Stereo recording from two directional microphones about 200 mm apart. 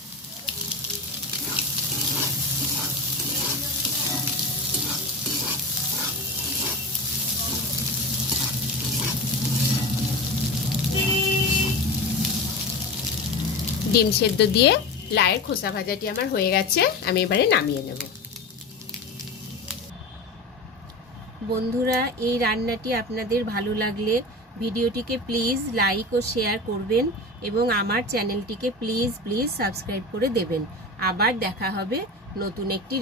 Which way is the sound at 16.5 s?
55° left (ahead or behind).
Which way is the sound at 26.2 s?
50° right (ahead or behind).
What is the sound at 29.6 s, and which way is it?
Speech, 50° right (ahead or behind).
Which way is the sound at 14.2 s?
60° left (ahead or behind).